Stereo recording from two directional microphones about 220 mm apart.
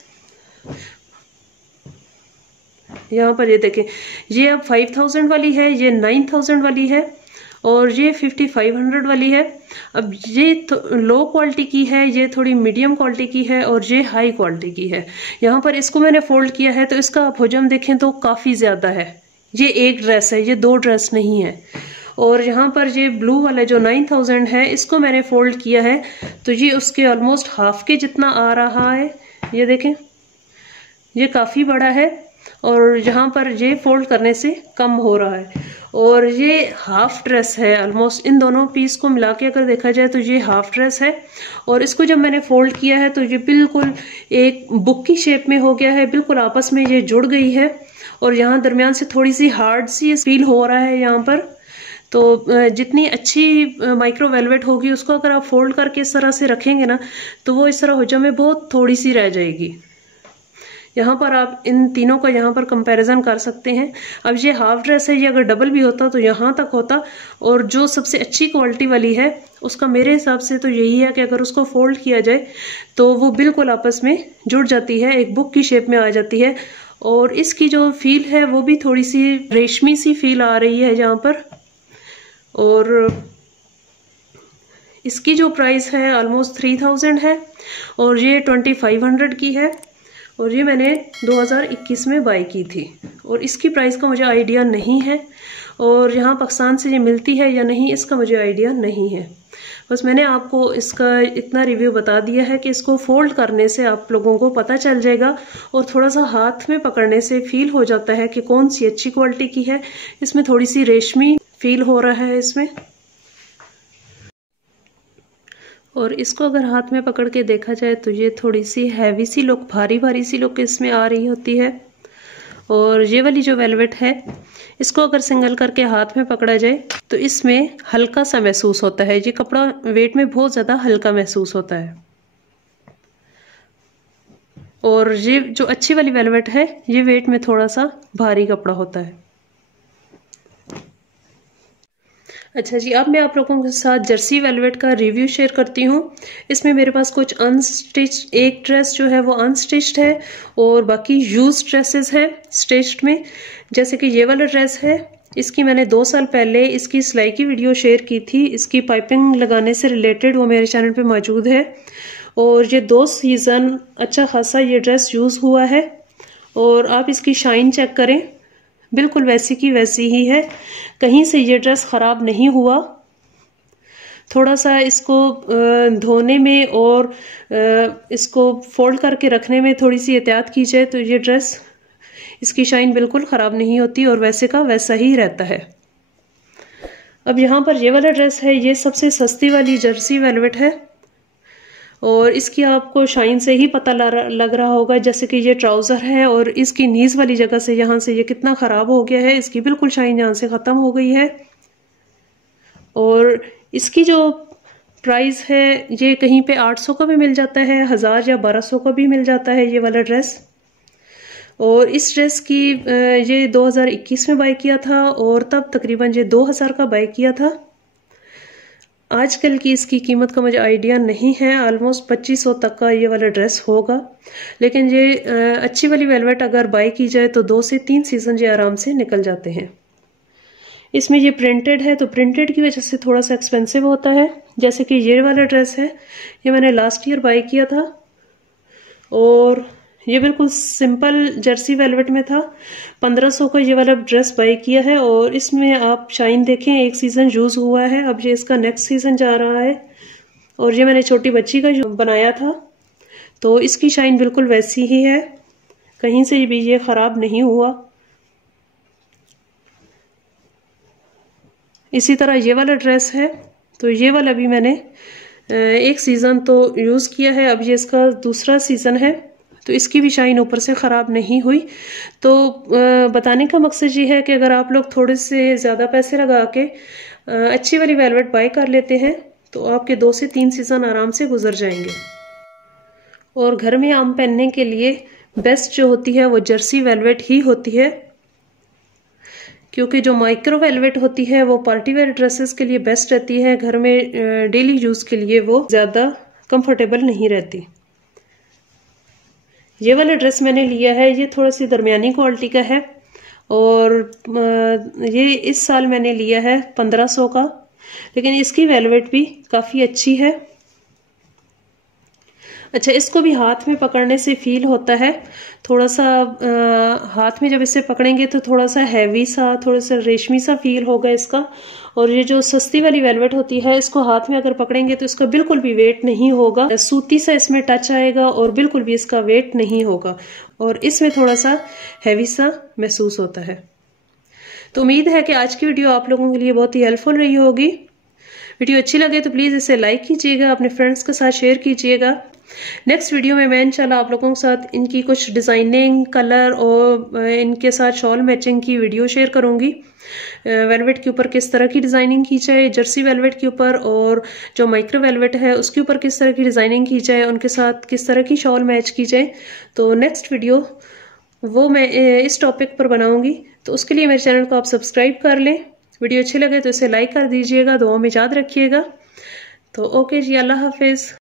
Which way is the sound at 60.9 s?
50° right (ahead or behind).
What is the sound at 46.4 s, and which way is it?
Speech, 45° right (ahead or behind).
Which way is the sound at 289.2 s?
45° right (ahead or behind).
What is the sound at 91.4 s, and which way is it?
Speech, 50° right (ahead or behind).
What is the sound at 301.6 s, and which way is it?
A woman's voice, 30° right (ahead or behind).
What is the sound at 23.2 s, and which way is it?
Speech, 50° right (ahead or behind).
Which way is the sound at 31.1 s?
45° right (ahead or behind).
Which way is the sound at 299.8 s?
35° right (ahead or behind).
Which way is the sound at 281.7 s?
Centre (ahead or behind).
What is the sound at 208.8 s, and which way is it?
Speech, 40° right (ahead or behind).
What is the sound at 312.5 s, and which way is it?
A woman's voice, 40° right (ahead or behind).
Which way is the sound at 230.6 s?
30° right (ahead or behind).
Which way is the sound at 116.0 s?
50° right (ahead or behind).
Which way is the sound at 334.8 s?
45° right (ahead or behind).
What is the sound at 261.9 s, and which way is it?
Speech, 35° right (ahead or behind).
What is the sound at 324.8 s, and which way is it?
Speech, 40° right (ahead or behind).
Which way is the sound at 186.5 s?
50° right (ahead or behind).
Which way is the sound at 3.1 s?
45° right (ahead or behind).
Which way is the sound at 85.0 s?
50° right (ahead or behind).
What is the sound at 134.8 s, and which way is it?
Speech, 55° right (ahead or behind).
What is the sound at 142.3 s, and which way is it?
A woman's voice, 50° right (ahead or behind).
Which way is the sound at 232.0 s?
35° right (ahead or behind).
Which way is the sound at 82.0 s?
55° right (ahead or behind).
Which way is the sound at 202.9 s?
35° right (ahead or behind).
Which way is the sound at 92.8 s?
50° right (ahead or behind).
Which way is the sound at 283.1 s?
40° right (ahead or behind).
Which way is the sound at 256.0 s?
35° right (ahead or behind).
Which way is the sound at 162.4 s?
40° right (ahead or behind).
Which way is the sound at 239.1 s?
35° right (ahead or behind).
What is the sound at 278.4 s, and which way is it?
Speech, 45° right (ahead or behind).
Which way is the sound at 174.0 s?
35° right (ahead or behind).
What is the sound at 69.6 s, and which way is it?
Speech, 55° right (ahead or behind).